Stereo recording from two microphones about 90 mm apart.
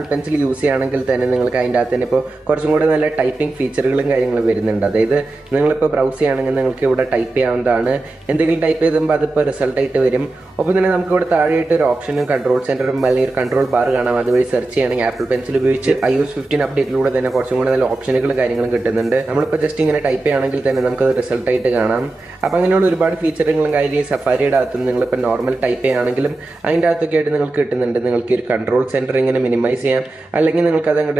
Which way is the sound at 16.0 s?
5° right (ahead or behind).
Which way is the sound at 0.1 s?
15° right (ahead or behind).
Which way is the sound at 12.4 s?
5° right (ahead or behind).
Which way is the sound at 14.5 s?
15° right (ahead or behind).